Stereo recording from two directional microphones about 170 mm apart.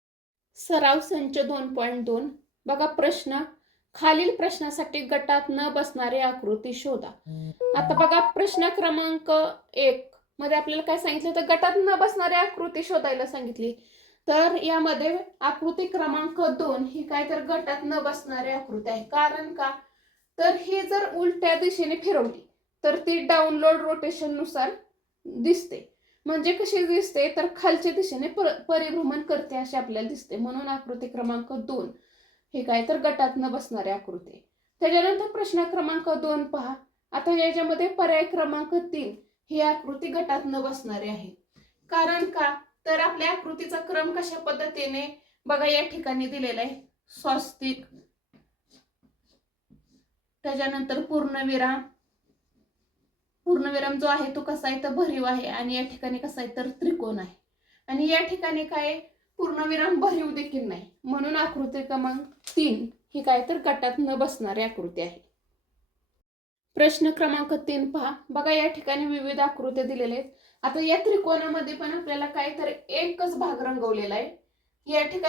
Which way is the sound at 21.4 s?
25° right (ahead or behind).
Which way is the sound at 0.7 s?
40° right (ahead or behind).